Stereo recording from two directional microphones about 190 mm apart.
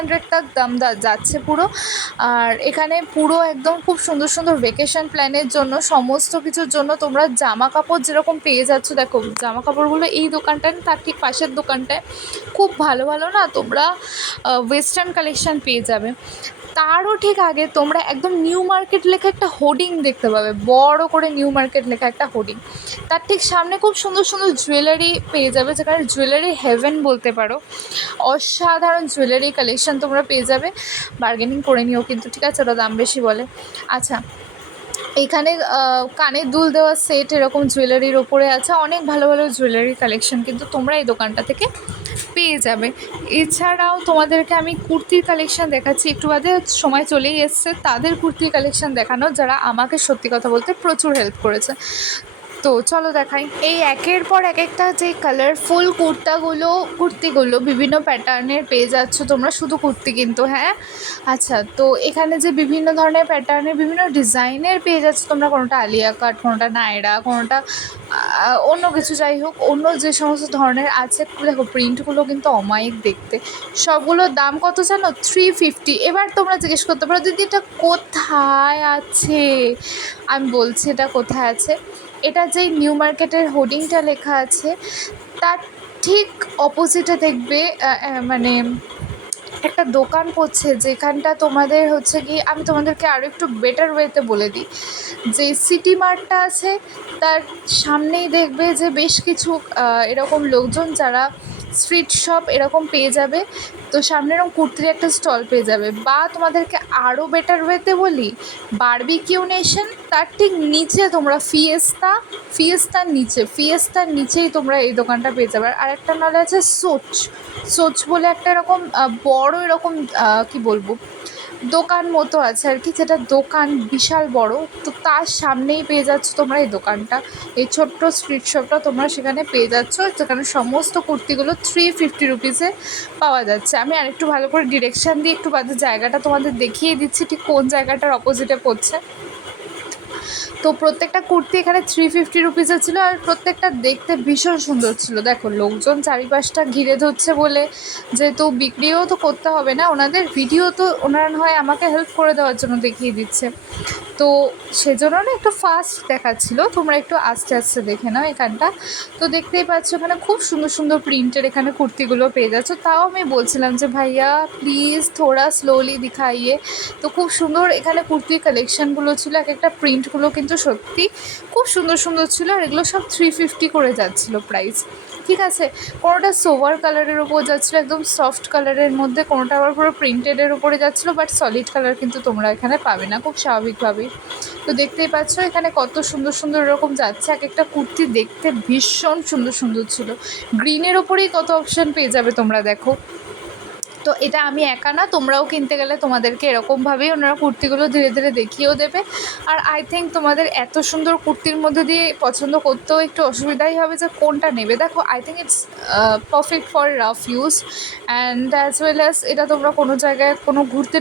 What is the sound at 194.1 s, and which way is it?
A woman's voice, 35° right (ahead or behind).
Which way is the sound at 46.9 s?
30° right (ahead or behind).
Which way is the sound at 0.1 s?
25° right (ahead or behind).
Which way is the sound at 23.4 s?
20° right (ahead or behind).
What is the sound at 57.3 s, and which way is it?
A woman's voice, 35° right (ahead or behind).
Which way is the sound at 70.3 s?
20° right (ahead or behind).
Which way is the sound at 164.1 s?
30° right (ahead or behind).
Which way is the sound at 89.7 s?
35° right (ahead or behind).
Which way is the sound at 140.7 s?
25° right (ahead or behind).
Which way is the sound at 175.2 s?
30° right (ahead or behind).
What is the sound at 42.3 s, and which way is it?
A woman's voice, 45° right (ahead or behind).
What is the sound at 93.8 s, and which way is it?
A woman's voice, 25° right (ahead or behind).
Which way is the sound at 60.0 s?
40° right (ahead or behind).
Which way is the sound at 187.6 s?
35° right (ahead or behind).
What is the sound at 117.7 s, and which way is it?
A woman's voice, 25° right (ahead or behind).